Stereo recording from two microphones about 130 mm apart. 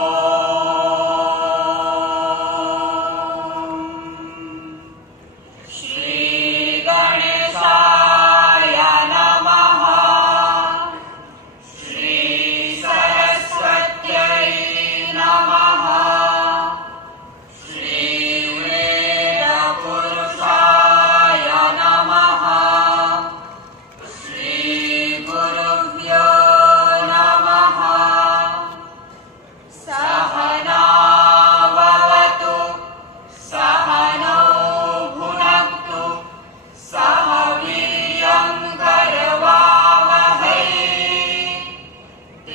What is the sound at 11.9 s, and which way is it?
Chant, 15° right (ahead or behind).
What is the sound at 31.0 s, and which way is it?
A capella, 15° right (ahead or behind).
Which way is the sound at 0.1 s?
15° right (ahead or behind).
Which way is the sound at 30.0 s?
10° right (ahead or behind).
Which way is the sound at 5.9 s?
20° right (ahead or behind).